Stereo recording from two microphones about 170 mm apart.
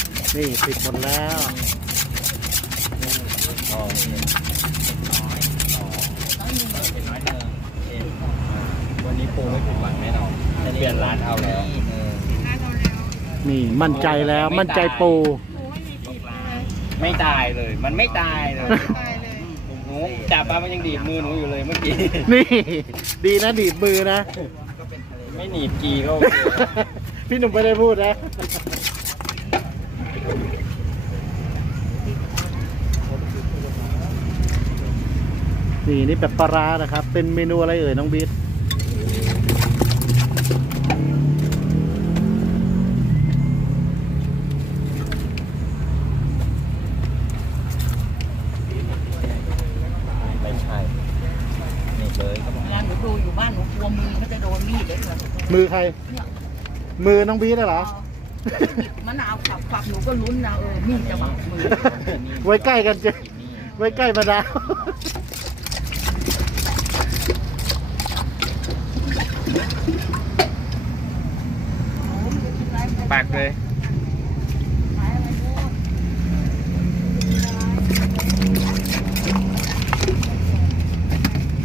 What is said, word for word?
นี่ติดหมดแล้วอ๋อเป็นน้อยเดิมวันนี้ปูไม่ผิดหวังแน่นอนจะเปลี่ยนร้านเอาแล้วนี่มั่นใจแล้วมั่นใจปูไม่ตายเลยมันไม่ตายเลยหนูจับปลามันยังดีดมือหนูอยู่เลยเมื่อกี้นี่ดีนะดีดมือนะไม่หนีบกีก็พี่หนุ่มไม่ได้พูดนะนี่นี่แบบปลาร้านะครับเป็นเมนูอะไรเอ่ยน้องบิ๊ดไม่ใช่นี่เลยก็บอกเวลาหนูดูอยู่บ้านหนูกลัวมือเขาจะโดนมีดเลยเหรอมือใครมือน้องบิ๊ดเหรอมะนาวขับขับหนูก็ลุ้นนะเออมีดจะบาดมือไว้ใกล้กันเจ๊ไว้ใกล้มะนาวปากเลย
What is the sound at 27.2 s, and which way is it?
Speech, 35° right (ahead or behind).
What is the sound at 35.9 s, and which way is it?
Speech, 10° right (ahead or behind).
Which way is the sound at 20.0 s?
20° left (ahead or behind).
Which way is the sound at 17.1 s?
15° left (ahead or behind).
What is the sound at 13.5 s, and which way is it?
Speech, 10° right (ahead or behind).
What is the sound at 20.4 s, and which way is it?
Speech, 20° left (ahead or behind).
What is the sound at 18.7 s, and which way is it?
Speech, centre (ahead or behind).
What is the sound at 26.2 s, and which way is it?
Speech, 20° right (ahead or behind).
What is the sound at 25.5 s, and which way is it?
Speech, 35° left (ahead or behind).